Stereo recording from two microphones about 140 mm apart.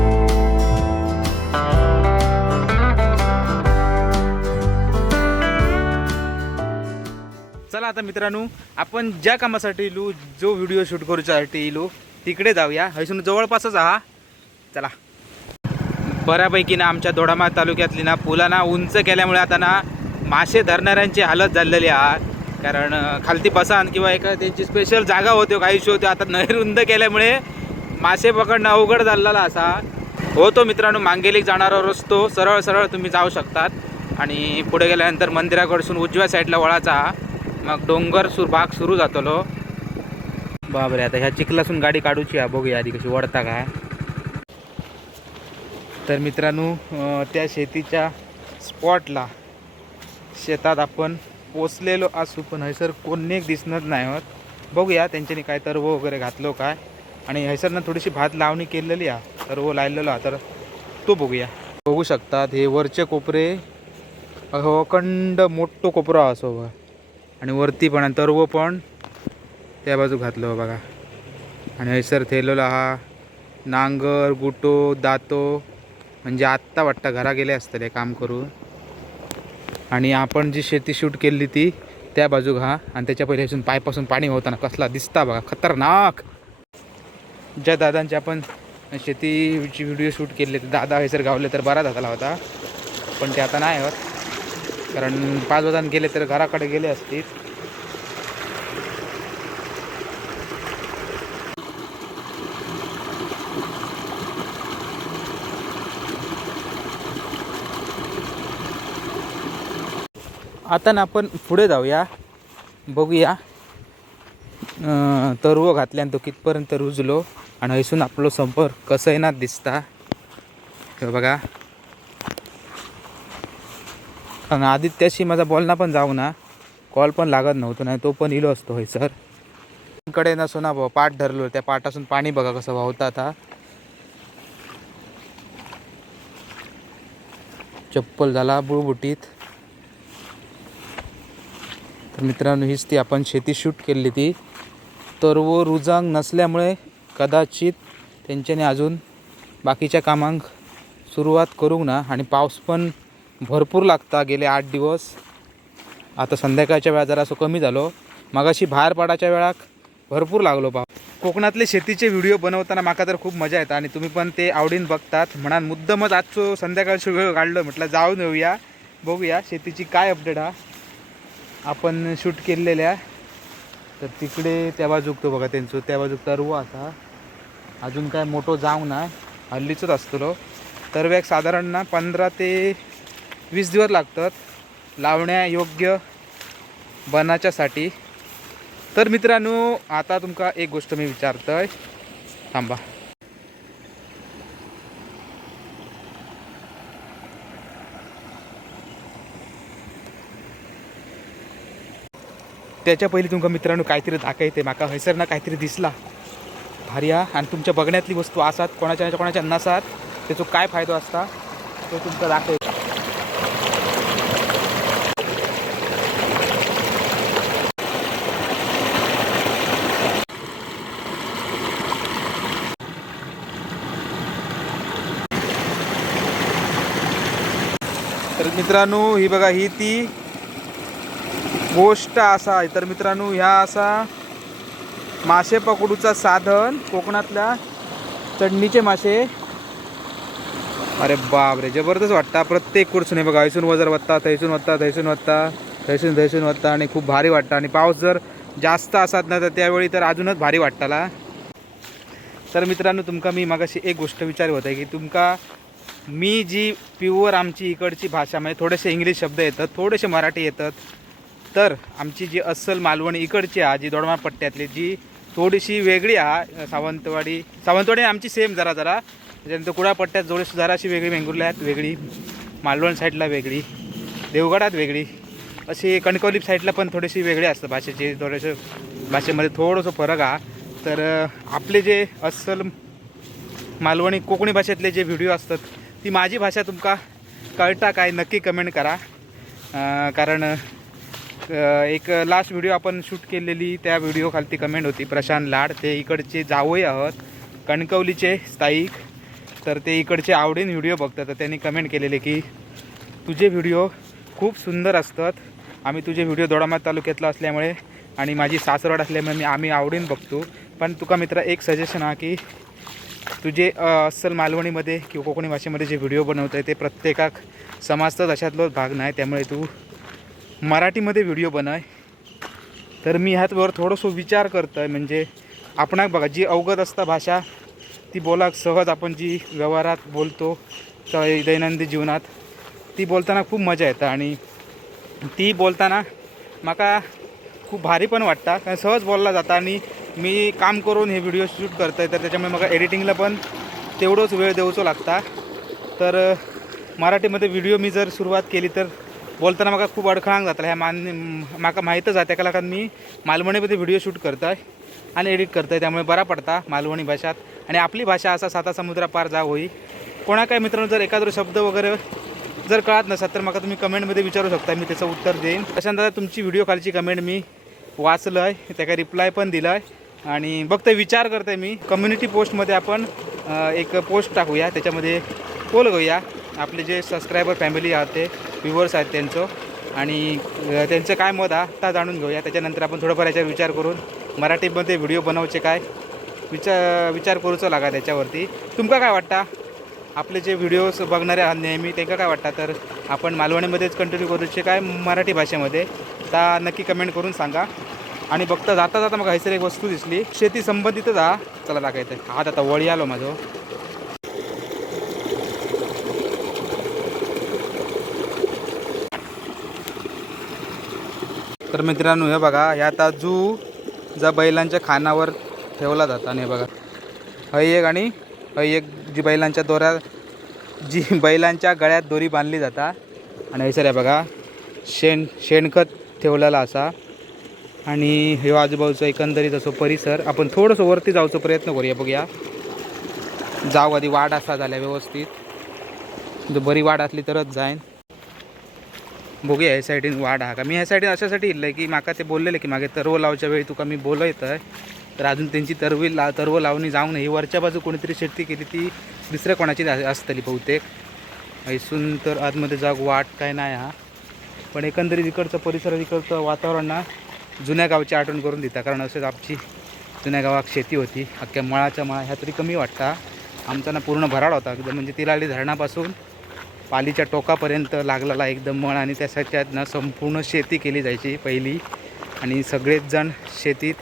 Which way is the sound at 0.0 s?
Centre (ahead or behind).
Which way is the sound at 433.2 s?
20° left (ahead or behind).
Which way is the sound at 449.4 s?
5° left (ahead or behind).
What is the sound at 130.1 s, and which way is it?
Speech, centre (ahead or behind).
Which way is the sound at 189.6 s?
Centre (ahead or behind).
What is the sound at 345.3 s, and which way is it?
Boat, 35° right (ahead or behind).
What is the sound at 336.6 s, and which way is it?
Speech, 10° right (ahead or behind).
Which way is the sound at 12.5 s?
5° right (ahead or behind).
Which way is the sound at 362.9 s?
Centre (ahead or behind).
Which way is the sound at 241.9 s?
5° right (ahead or behind).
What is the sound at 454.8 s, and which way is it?
Speech, centre (ahead or behind).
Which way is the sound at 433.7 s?
Centre (ahead or behind).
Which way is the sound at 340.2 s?
65° right (ahead or behind).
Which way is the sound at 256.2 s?
70° right (ahead or behind).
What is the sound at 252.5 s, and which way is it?
Speech, 5° left (ahead or behind).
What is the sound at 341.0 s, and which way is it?
Speech, 5° right (ahead or behind).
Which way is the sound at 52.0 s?
10° right (ahead or behind).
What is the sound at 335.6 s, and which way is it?
Speech, centre (ahead or behind).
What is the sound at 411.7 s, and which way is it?
Speech, 5° left (ahead or behind).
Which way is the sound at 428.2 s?
20° left (ahead or behind).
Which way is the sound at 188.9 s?
5° right (ahead or behind).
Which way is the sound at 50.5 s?
Centre (ahead or behind).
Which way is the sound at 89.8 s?
5° right (ahead or behind).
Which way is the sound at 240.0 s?
35° right (ahead or behind).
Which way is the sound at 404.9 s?
55° right (ahead or behind).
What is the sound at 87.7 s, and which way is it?
Speech, centre (ahead or behind).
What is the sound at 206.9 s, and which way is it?
Speech, 5° left (ahead or behind).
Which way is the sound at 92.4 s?
45° left (ahead or behind).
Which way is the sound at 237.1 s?
15° left (ahead or behind).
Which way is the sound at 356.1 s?
Centre (ahead or behind).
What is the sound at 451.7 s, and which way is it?
Speech, 5° left (ahead or behind).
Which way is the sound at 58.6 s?
80° right.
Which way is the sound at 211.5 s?
25° left (ahead or behind).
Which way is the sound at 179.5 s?
5° right (ahead or behind).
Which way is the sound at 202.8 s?
5° left (ahead or behind).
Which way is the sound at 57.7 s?
Centre (ahead or behind).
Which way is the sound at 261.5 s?
Centre (ahead or behind).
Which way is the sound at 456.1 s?
10° right (ahead or behind).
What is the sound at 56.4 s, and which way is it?
Speech, 75° right (ahead or behind).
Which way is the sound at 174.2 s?
5° right (ahead or behind).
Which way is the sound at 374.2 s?
10° left (ahead or behind).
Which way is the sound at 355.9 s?
15° right (ahead or behind).